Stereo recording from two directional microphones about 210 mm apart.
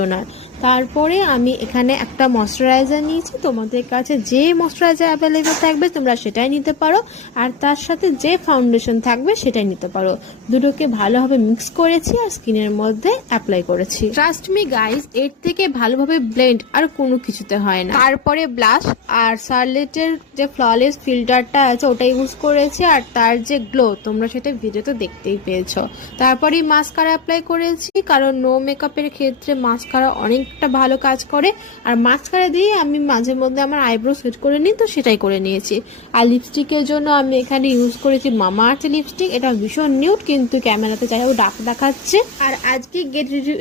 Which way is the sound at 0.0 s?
35° left (ahead or behind).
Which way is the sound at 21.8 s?
30° left (ahead or behind).